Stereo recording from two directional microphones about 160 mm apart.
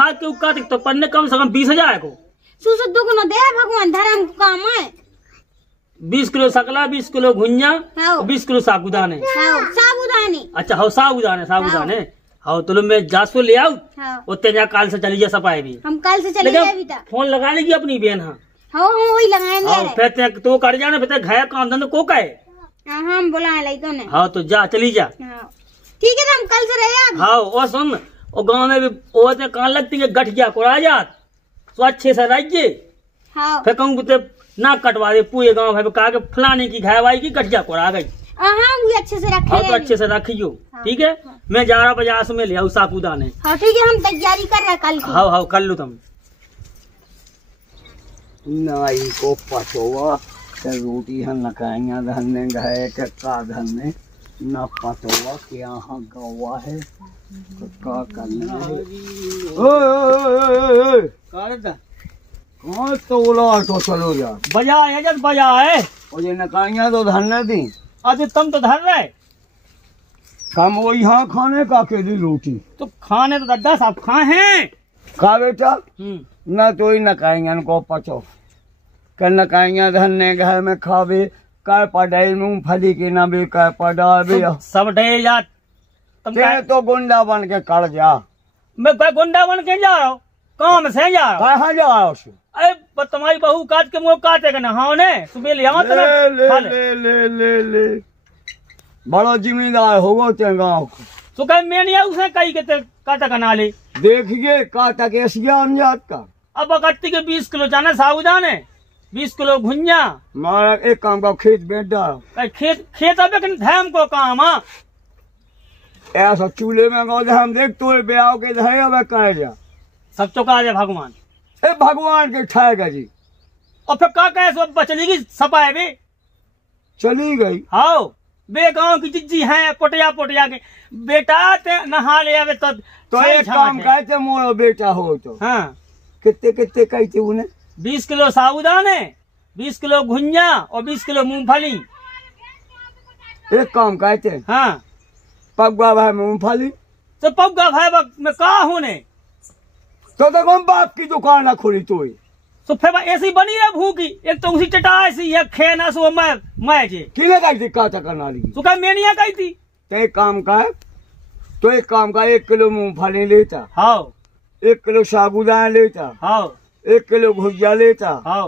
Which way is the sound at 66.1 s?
30° left (ahead or behind).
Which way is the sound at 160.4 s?
25° right (ahead or behind).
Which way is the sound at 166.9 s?
15° right (ahead or behind).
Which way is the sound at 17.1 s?
5° left (ahead or behind).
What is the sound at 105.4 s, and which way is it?
Speech, 50° right (ahead or behind).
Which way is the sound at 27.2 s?
5° left (ahead or behind).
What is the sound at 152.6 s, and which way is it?
Speech, 10° left (ahead or behind).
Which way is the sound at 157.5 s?
25° right (ahead or behind).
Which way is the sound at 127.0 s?
25° right (ahead or behind).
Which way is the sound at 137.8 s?
5° left (ahead or behind).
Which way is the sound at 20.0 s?
10° left (ahead or behind).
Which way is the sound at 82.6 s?
20° right (ahead or behind).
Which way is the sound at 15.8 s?
15° right (ahead or behind).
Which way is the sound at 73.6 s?
60° right (ahead or behind).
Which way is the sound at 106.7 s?
10° left (ahead or behind).